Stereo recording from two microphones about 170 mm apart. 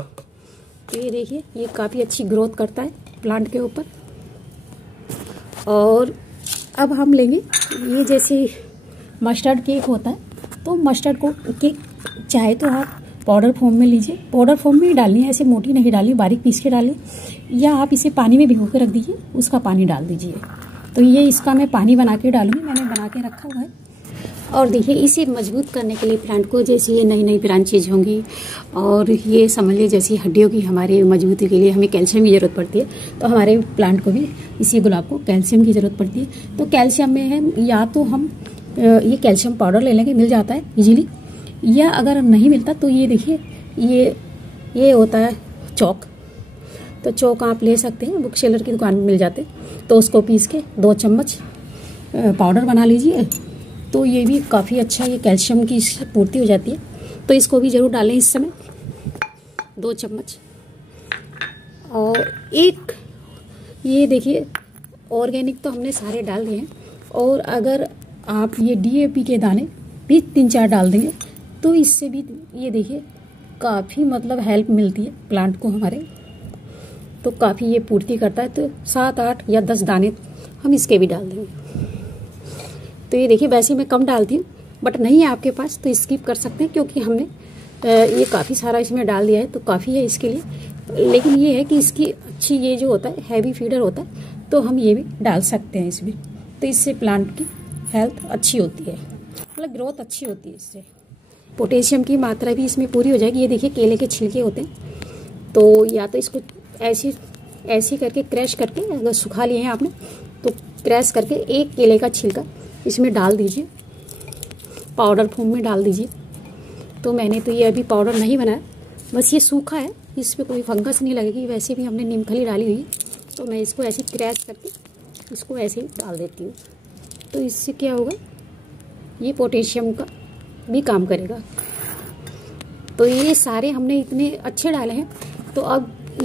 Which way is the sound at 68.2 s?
Centre (ahead or behind).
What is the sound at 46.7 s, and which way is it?
A woman's voice, 5° right (ahead or behind).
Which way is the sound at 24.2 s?
Centre (ahead or behind).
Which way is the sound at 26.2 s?
15° right (ahead or behind).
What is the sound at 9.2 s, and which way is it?
Speech, 5° right (ahead or behind).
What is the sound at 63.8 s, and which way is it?
A woman's voice, centre (ahead or behind).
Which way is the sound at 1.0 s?
Centre (ahead or behind).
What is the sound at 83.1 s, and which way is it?
A woman's voice, centre (ahead or behind).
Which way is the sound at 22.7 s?
10° right (ahead or behind).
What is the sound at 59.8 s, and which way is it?
A woman's voice, centre (ahead or behind).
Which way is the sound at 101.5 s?
Centre (ahead or behind).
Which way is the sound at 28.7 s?
5° left (ahead or behind).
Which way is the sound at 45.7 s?
5° right (ahead or behind).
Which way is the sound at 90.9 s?
5° right (ahead or behind).